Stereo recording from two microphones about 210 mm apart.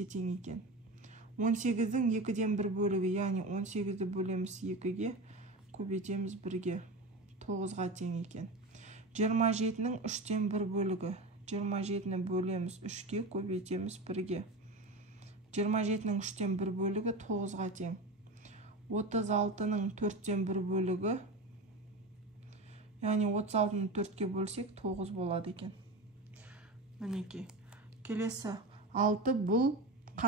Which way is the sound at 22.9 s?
35° right (ahead or behind).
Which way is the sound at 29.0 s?
40° right (ahead or behind).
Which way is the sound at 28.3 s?
20° right (ahead or behind).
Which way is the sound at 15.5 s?
35° right (ahead or behind).